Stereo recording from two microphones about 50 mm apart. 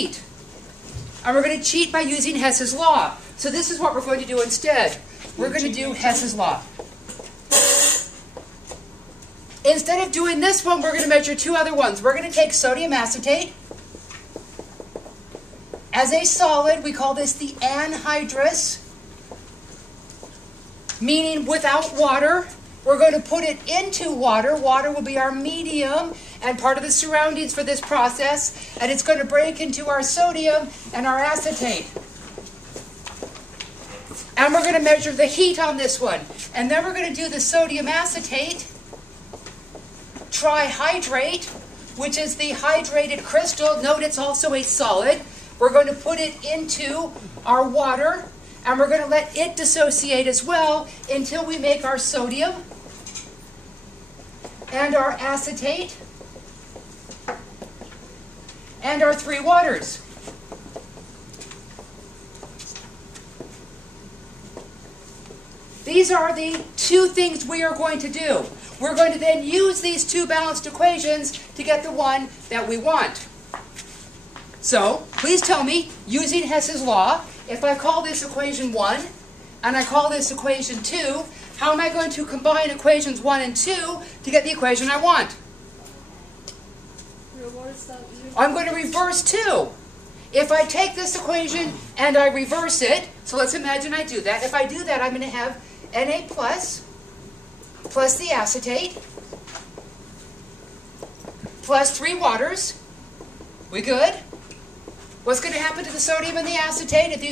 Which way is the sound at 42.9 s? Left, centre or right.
Centre.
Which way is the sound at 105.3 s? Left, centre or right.
Centre.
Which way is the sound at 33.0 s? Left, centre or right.
Left.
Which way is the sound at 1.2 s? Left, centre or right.
Centre.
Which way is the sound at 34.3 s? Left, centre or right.
Centre.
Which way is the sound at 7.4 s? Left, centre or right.
Left.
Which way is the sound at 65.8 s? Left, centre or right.
Centre.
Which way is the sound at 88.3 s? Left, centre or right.
Centre.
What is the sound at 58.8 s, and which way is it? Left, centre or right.
Speech, centre.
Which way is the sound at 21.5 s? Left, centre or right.
Centre.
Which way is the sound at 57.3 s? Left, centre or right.
Left.